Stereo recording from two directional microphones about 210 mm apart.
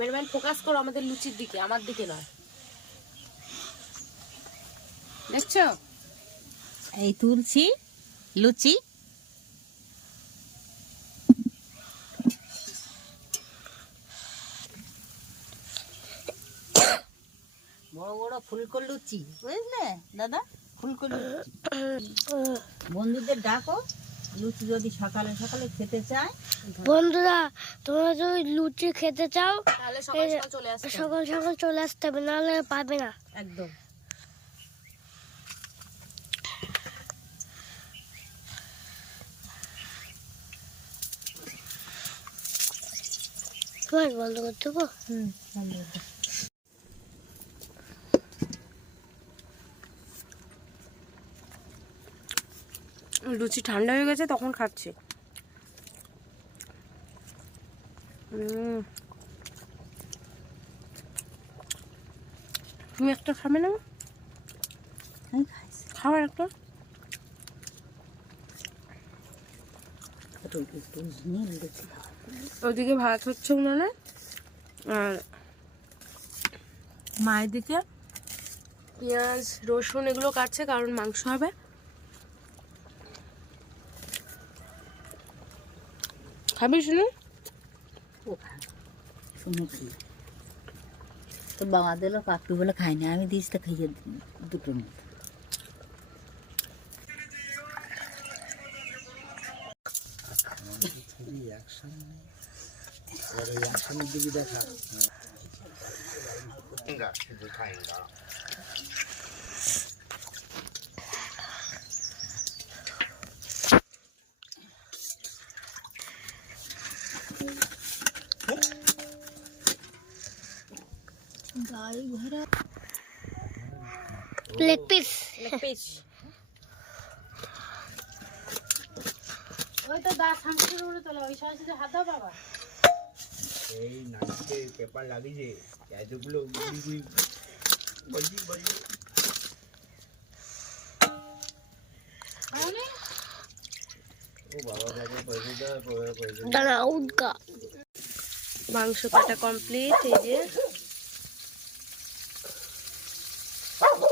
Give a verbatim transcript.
Cameraman focus করো আমাদের লুচির দিকে, আমার দিকে নয়। দেখছো এই তুলছি লুচি। বড় বড় ফুলকো লুচি, বুঝলে দাদা? ফুলকো লুচি। বন্ধুদের ডাকো, লুচি যদি সকালে সকালে খেতে চায়। বন্ধুরা তোমরা যদি লুচি খেতে চাও তাহলে সকাল সকাল চলে আসতে হবে, সকাল সকাল চলে আসতে হবে, নাহলে পাবে না একদম। বন্ধ করতে গো। হুম বন্ধ করতে। লুচি ঠান্ডা হয়ে গেছে তখন খাচ্ছে। তুমি একটা খাবে না? খাবার একটা ওদিকে ভাত হচ্ছে উনানে, আর মায়ের দিকে পেঁয়াজ রসুন এগুলো কাটছে, কারণ মাংস হবে। খাবি শুনে? শুনে কি তো বাবা দিল, পাপড়ি বলে খাই না, আমি দিস তো খাইয়ে দুটোর মতো। Leg piece, leg piece. ওই তো দা সামনে রোলে তোলা, ওই সাইডে হাত দাও বাবা। এই নাচতে পেপার লাগিয়ে এতগুলো গুড়ি গুড়ি বজি বজি। আরে ও বাবা বাবা পয়সা দাও, পয়সা দাও উডকা। মাংস কাটা কমপ্লিট। এই যে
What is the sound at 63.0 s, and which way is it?
Speech, centre (ahead or behind).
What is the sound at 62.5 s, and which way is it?
Keys jangling, 5° left (ahead or behind).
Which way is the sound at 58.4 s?
10° left (ahead or behind).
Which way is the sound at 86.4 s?
40° left (ahead or behind).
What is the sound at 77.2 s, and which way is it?
Speech, 10° right (ahead or behind).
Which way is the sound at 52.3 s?
Centre (ahead or behind).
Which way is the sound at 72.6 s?
10° right (ahead or behind).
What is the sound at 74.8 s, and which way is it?
Speech, 5° right (ahead or behind).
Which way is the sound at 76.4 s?
15° left (ahead or behind).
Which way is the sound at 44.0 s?
5° left (ahead or behind).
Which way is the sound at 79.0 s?
20° right (ahead or behind).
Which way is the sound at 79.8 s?
Centre (ahead or behind).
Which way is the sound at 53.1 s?
Centre (ahead or behind).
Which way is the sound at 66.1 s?
Centre (ahead or behind).